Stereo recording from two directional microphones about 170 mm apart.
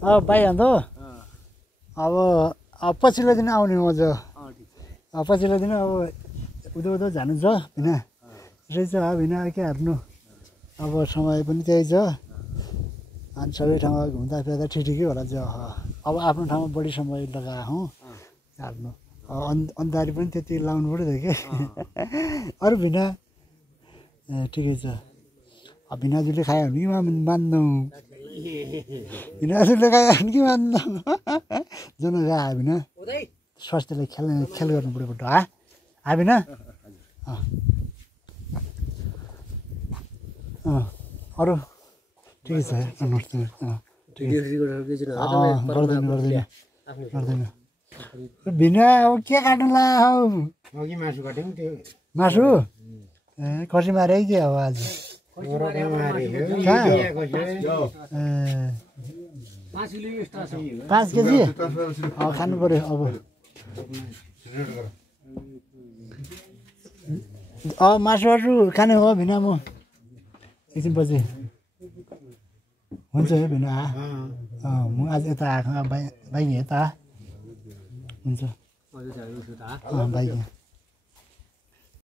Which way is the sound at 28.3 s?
20° right (ahead or behind).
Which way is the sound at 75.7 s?
10° right (ahead or behind).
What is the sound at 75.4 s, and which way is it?
Speech, centre (ahead or behind).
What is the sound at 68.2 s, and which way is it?
Speech, 10° left (ahead or behind).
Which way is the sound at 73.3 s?
20° left (ahead or behind).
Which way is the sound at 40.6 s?
15° left (ahead or behind).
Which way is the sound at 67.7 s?
25° left (ahead or behind).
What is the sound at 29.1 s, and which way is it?
Speech, 10° left (ahead or behind).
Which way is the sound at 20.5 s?
15° left (ahead or behind).